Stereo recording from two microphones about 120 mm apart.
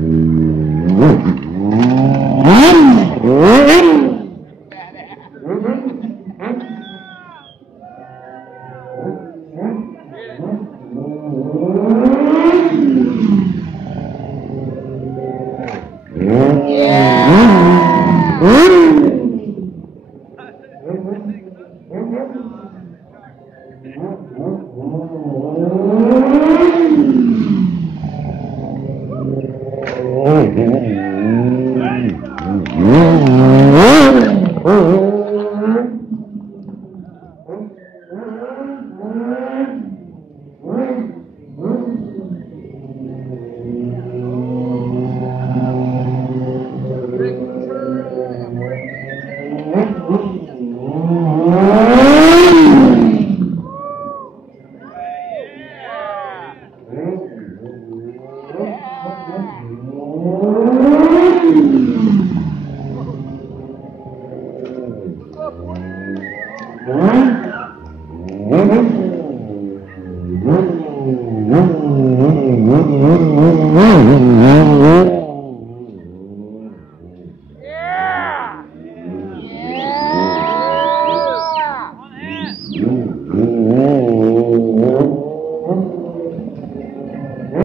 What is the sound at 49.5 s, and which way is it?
Music, 15° right (ahead or behind).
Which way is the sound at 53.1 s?
Centre (ahead or behind).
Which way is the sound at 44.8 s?
35° right (ahead or behind).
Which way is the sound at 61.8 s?
30° right (ahead or behind).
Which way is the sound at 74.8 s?
30° right (ahead or behind).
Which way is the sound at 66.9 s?
10° right (ahead or behind).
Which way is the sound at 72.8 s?
35° right (ahead or behind).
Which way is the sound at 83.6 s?
20° right (ahead or behind).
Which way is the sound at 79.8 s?
30° left (ahead or behind).